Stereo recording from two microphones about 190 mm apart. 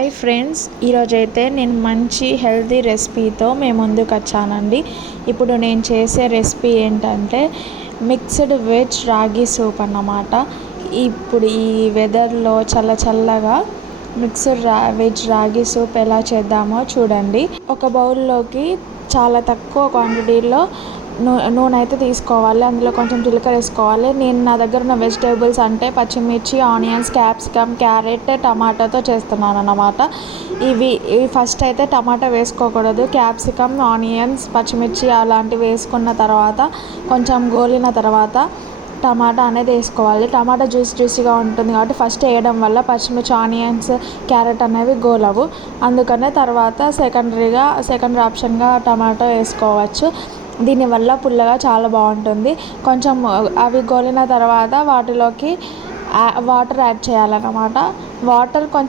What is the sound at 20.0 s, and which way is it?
Speech, 35° right (ahead or behind).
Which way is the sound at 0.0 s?
45° right (ahead or behind).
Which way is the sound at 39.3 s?
30° right (ahead or behind).